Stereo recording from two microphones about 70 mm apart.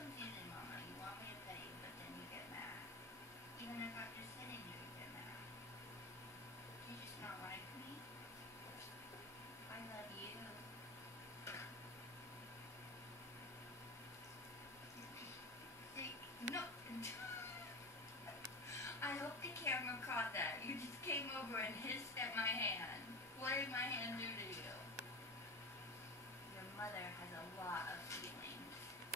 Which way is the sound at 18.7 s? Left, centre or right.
Left.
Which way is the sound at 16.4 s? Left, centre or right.
Left.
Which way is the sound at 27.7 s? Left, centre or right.
Left.